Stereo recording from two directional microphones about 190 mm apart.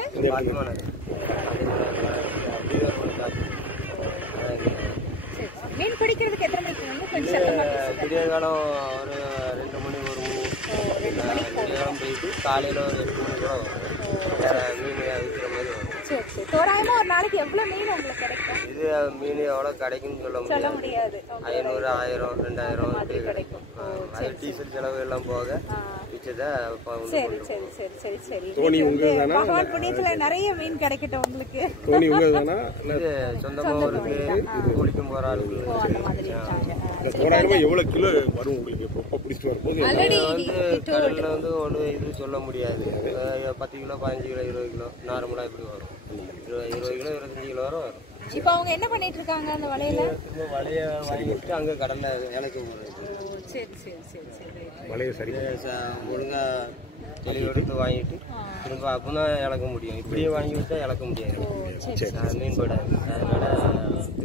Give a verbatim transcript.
மீன் பிடிக்கிறதுக்கு எத்தனை மணிக்கு வந்து கொஞ்சம் சத்தமா பேசுங்க. விடியகாலம் ஒரு ரெண்டு மணி ஒரு மணி ரெண்டு மணிக்கு விடியகாலம் போயிட்டு காலையில ஒரு எட்டு மணி கூட வரும். மீன் விற்கிற மாதிரி வரும். சரி சரி. தோராயமா ஒரு நாளைக்கு எவ்வளவு மீன் உங்களுக்கு கிடைக்கும்? இது மீன் எவ்வளவு கிடைக்கும்னு சொல்ல சொல்ல முடியாது. ஐநூறு ஆயிரம் ரெண்டாயிரம் கிடைக்கும். அது டீசல் செலவு எல்லாம் போக மிச்சத. சரி சரி சரி சரி சரி. தோணி உங்கதானா? பகவான் புண்ணியத்துல நிறைய மீன் கிடைக்கட்டும் உங்களுக்கு. தோணி உங்கதானா? இது சொந்தமா இருக்கு. கூலிக்கும் போற ஆளுங்க அந்த மாதிரி இருக்காங்க. தோராயமா எவ்வளவு கிலோ வரும் உங்களுக்கு இப்ப பிடிச்சிட்டு வரும்போது? வந்து கடல்ல வந்து ஒண்ணு இது சொல்ல முடியாது. பத்து கிலோ பதினஞ்சு கிலோ இருபது கிலோ நார்மலா இப்படி வரும். இருபது கிலோ இருபத்தஞ்சு கிலோ வரும் வரும். இப்ப அவங்க என்ன பண்ணிட்டு இருக்காங்க அந்த வலையில? வலைய வாங்கிட்டு அங்க கடல்ல வேலைக்கு போறாங்க. சரி சரி சரி சரி. வலைய சரி ஒழுங்கா தெளிவு எடுத்து வாங்கிட்டு திரும்ப அப்பதான் இழக்க முடியும். இப்படியே வாங்கி விட்டா இழக்க முடியாது. மீன் போடாது. அதனால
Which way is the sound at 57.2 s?
20° left (ahead or behind).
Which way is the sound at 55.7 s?
50° left (ahead or behind).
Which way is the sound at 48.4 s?
20° left (ahead or behind).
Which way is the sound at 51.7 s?
35° left (ahead or behind).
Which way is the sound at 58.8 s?
5° left (ahead or behind).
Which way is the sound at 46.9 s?
5° right (ahead or behind).